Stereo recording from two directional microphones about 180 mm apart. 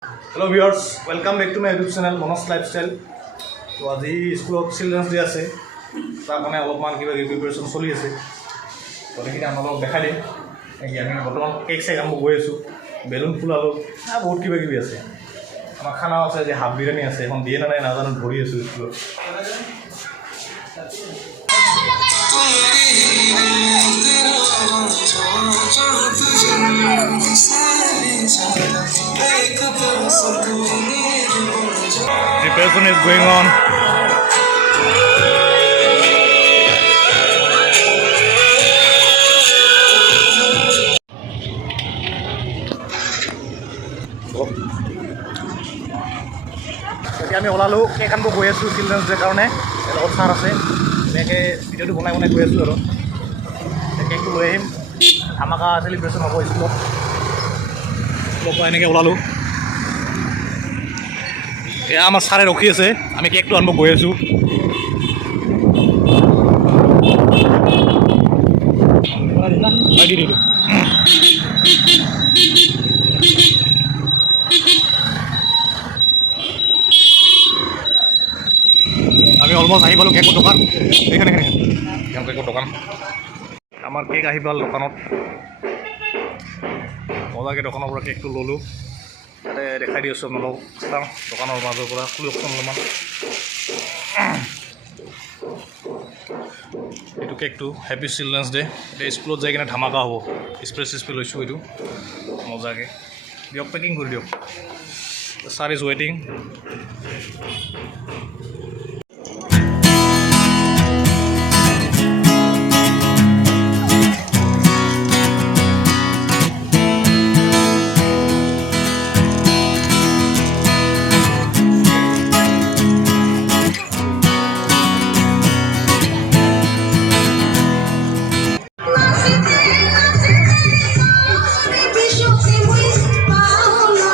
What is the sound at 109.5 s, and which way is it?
Music, centre (ahead or behind).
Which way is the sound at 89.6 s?
5° left (ahead or behind).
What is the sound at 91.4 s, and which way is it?
Speech, centre (ahead or behind).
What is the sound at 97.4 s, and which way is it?
Speech, centre (ahead or behind).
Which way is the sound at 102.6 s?
5° left (ahead or behind).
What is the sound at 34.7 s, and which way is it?
Music, 75° left (ahead or behind).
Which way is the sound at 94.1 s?
5° left (ahead or behind).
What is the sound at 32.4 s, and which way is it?
Speech, 15° left (ahead or behind).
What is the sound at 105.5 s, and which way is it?
Speech, 5° left (ahead or behind).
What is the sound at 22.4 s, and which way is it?
Music, 35° left (ahead or behind).